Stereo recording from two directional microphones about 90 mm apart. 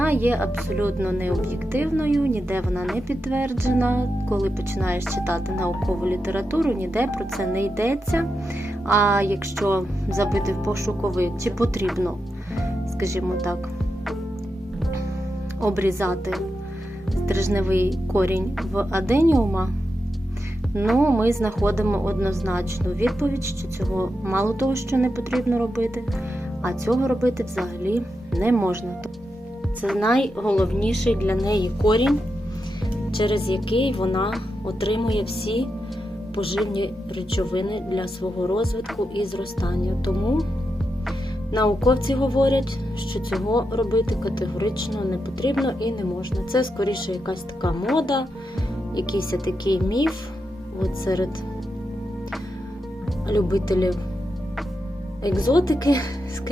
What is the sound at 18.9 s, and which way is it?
Speech, 30° right (ahead or behind).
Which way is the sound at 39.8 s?
55° left (ahead or behind).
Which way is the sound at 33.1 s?
70° left (ahead or behind).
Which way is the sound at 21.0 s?
25° right (ahead or behind).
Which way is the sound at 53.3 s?
45° left (ahead or behind).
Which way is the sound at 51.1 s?
45° left (ahead or behind).